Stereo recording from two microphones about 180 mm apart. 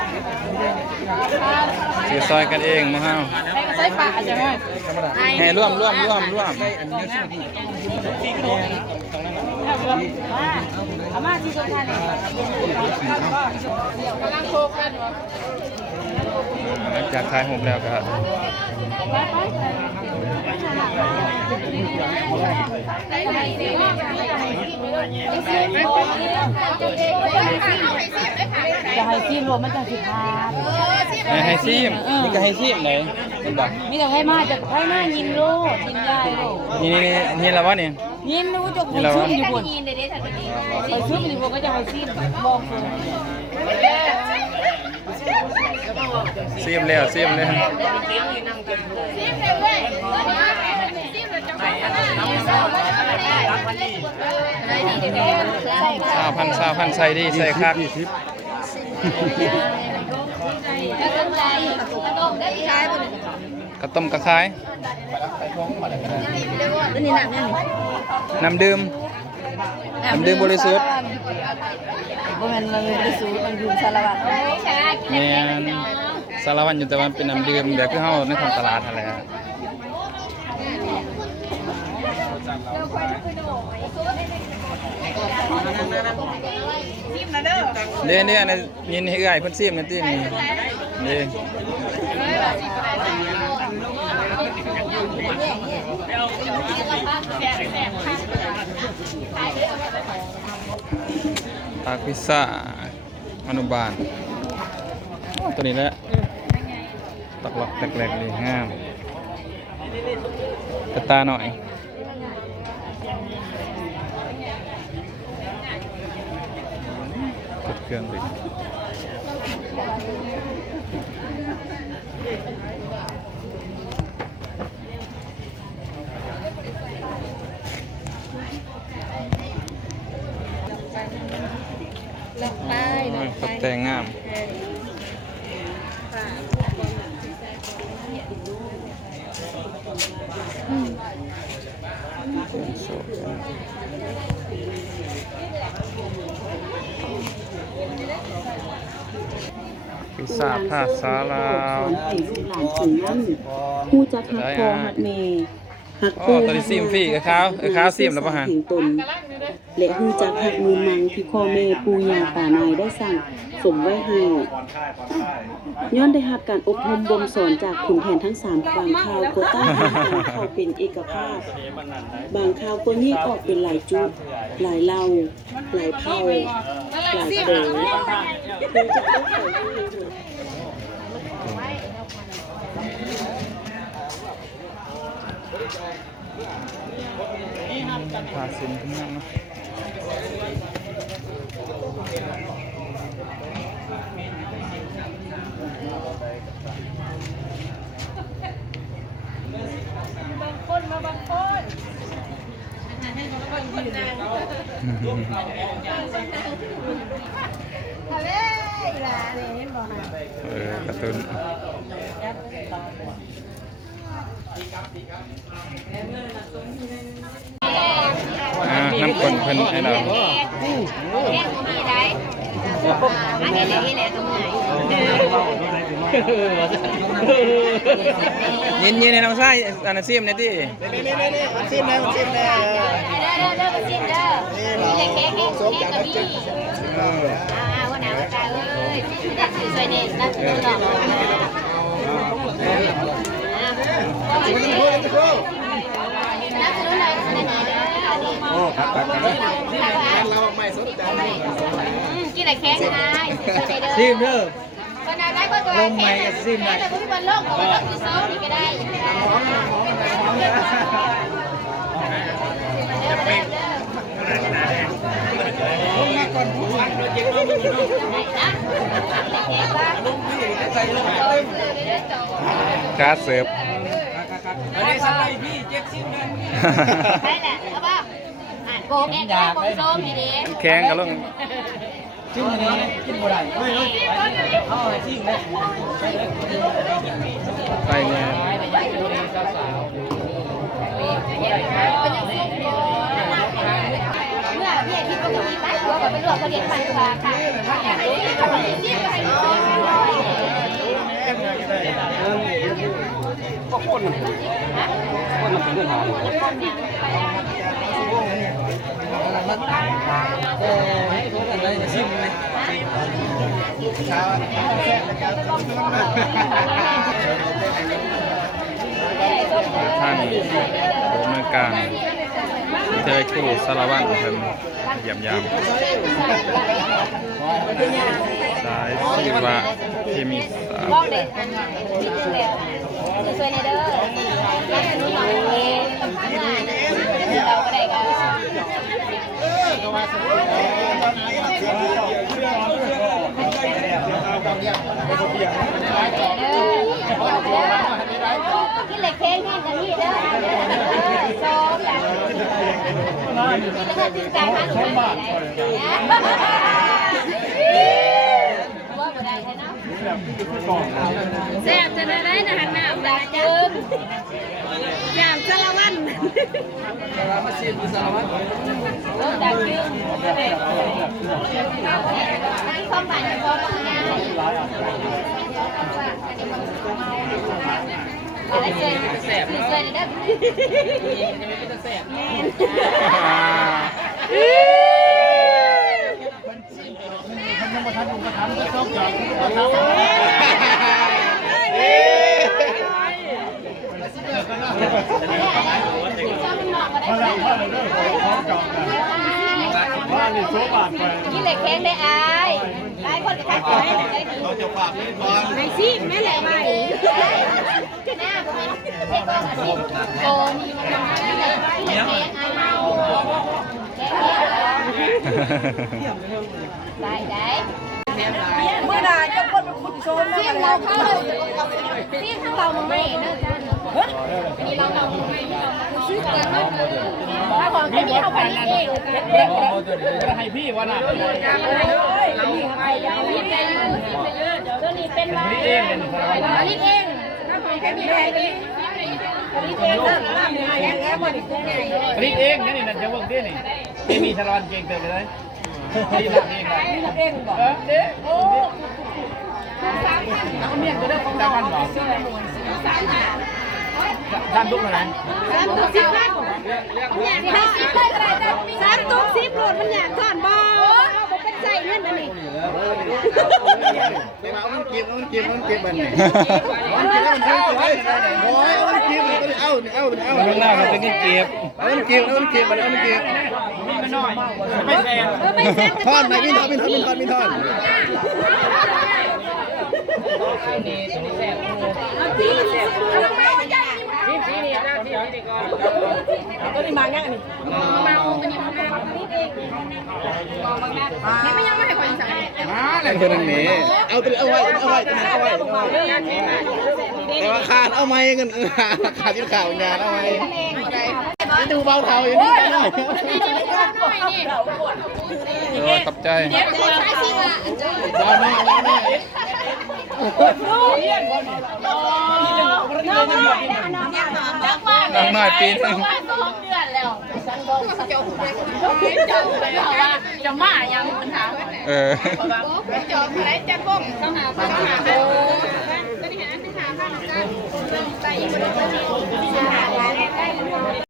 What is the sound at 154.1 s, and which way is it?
Speech, 10° right (ahead or behind).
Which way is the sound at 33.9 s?
25° left (ahead or behind).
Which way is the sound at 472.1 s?
70° right (ahead or behind).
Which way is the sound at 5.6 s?
25° right (ahead or behind).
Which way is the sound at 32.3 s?
20° right (ahead or behind).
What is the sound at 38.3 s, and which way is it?
A woman's voice, 25° left (ahead or behind).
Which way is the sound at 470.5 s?
45° right (ahead or behind).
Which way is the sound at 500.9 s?
60° right (ahead or behind).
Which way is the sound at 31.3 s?
5° right (ahead or behind).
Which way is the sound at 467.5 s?
35° right (ahead or behind).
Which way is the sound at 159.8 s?
15° left (ahead or behind).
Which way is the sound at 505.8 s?
5° left (ahead or behind).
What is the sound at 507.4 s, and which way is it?
A child's voice, 50° right (ahead or behind).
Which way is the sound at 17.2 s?
5° right (ahead or behind).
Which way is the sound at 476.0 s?
50° right (ahead or behind).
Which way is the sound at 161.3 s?
15° left (ahead or behind).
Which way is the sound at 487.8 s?
60° right (ahead or behind).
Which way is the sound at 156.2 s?
Centre (ahead or behind).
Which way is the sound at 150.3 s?
10° right (ahead or behind).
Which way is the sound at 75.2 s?
30° right (ahead or behind).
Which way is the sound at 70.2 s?
20° right (ahead or behind).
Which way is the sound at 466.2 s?
15° right (ahead or behind).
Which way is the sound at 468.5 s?
70° right (ahead or behind).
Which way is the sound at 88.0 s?
15° right (ahead or behind).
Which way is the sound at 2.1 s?
5° right (ahead or behind).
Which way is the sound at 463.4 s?
35° left (ahead or behind).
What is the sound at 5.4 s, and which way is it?
Speech, 15° right (ahead or behind).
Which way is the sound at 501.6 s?
55° left (ahead or behind).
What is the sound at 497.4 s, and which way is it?
A man's voice, 65° right (ahead or behind).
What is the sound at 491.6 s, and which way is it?
A man's voice, 60° right (ahead or behind).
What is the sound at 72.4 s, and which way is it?
A man's voice, 15° left (ahead or behind).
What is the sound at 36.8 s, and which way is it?
A man's voice, 10° right (ahead or behind).